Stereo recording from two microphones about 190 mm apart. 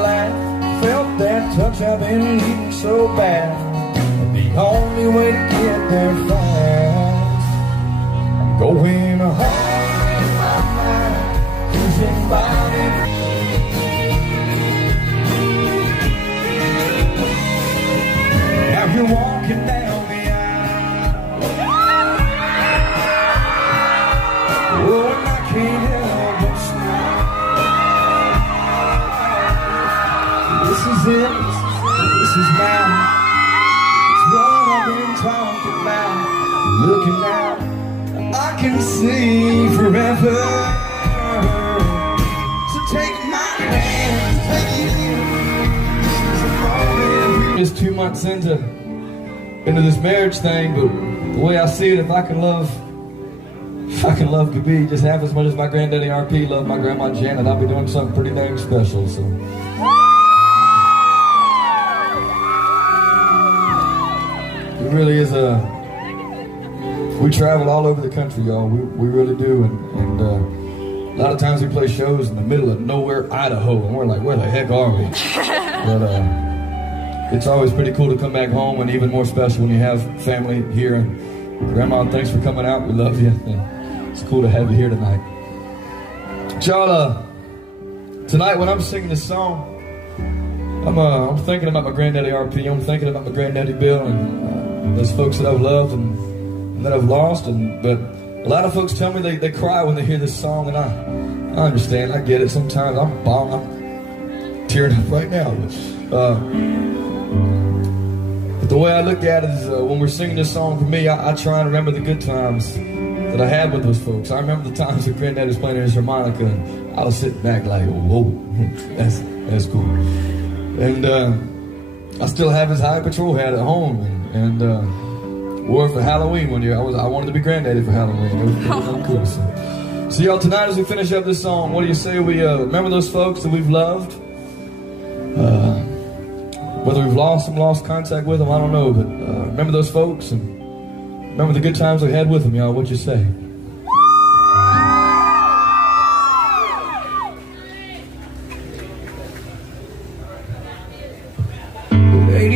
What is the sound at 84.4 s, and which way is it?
Speech, 30° right (ahead or behind).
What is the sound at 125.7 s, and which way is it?
Speech, 25° right (ahead or behind).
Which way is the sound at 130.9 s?
35° right (ahead or behind).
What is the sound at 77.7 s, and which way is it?
A man's voice, 35° right (ahead or behind).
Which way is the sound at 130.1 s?
30° right (ahead or behind).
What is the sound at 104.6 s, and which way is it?
Speech, 30° right (ahead or behind).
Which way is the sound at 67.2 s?
30° right (ahead or behind).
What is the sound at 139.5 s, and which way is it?
A man's voice, 30° right (ahead or behind).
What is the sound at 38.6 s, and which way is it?
Music, centre (ahead or behind).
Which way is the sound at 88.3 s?
30° right (ahead or behind).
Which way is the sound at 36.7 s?
Centre (ahead or behind).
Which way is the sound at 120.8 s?
35° right (ahead or behind).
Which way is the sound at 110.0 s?
35° right (ahead or behind).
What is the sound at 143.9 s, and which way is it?
Music, 20° right (ahead or behind).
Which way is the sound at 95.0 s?
35° right (ahead or behind).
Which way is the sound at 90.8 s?
35° right (ahead or behind).